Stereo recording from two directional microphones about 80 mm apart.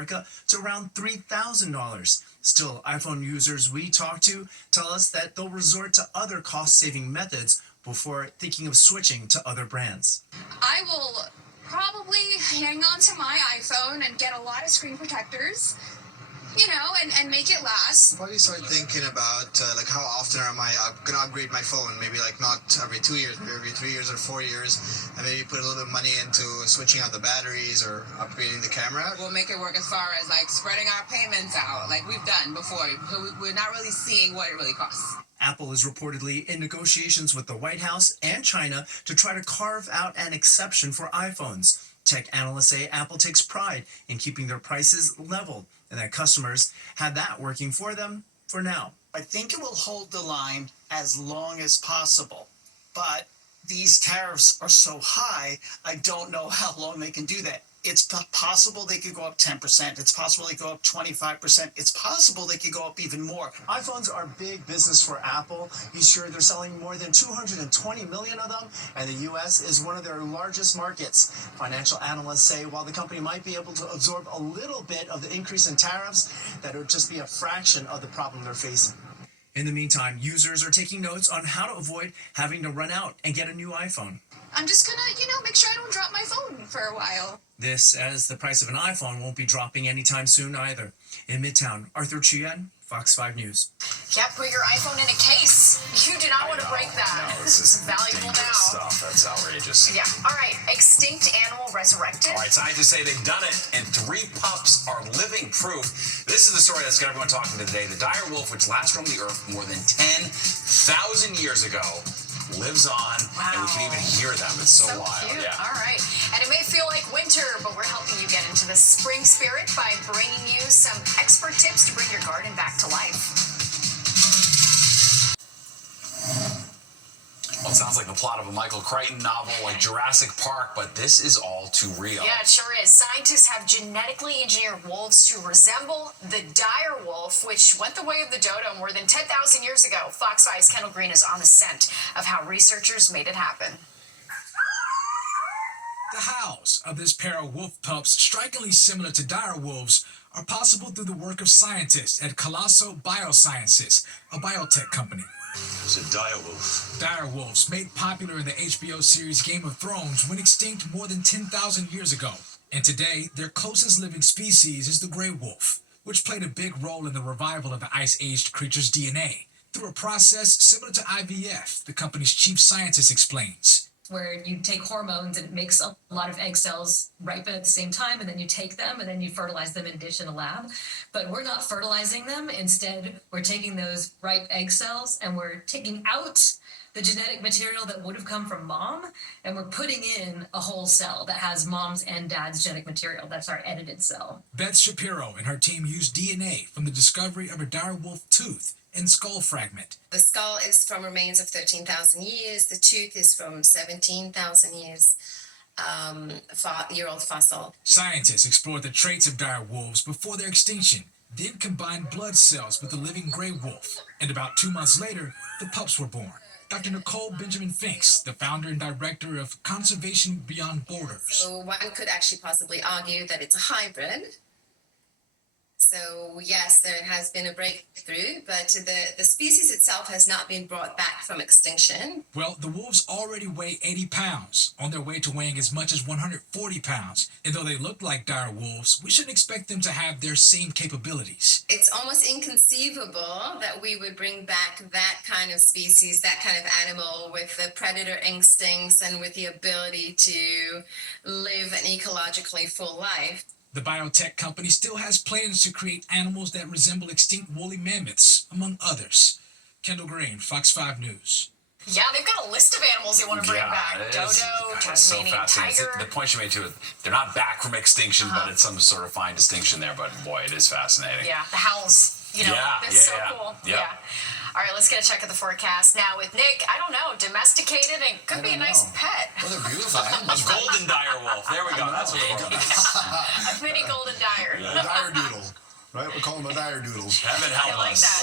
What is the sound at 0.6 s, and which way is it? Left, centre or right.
Speech, right.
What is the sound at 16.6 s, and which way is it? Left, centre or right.
Speech, right.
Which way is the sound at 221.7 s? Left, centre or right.
Right.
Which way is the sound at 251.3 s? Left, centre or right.
Right.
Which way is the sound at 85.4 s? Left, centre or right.
Right.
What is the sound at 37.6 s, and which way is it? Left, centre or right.
Speech, right.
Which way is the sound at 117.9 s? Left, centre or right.
Right.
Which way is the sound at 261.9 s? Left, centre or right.
Right.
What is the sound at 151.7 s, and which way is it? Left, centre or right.
Speech, right.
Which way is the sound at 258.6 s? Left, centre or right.
Right.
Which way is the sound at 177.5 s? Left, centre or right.
Right.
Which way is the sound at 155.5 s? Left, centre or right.
Right.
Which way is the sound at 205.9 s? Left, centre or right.
Right.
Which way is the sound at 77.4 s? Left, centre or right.
Right.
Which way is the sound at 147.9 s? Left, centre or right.
Right.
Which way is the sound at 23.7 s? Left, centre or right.
Right.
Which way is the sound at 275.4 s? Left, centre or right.
Right.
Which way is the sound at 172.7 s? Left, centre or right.
Right.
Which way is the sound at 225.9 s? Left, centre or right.
Right.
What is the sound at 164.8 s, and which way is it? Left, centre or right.
Speech, right.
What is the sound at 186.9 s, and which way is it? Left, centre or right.
A woman's voice, right.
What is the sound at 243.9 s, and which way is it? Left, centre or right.
A woman's voice, right.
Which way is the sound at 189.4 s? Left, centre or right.
Right.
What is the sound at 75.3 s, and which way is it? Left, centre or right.
A man's voice, right.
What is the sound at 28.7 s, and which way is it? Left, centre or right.
Speech, right.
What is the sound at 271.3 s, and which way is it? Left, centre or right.
Speech, right.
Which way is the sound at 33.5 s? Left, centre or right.
Right.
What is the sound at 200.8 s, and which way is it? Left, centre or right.
Speech, right.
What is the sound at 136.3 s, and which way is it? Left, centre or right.
A woman's voice, right.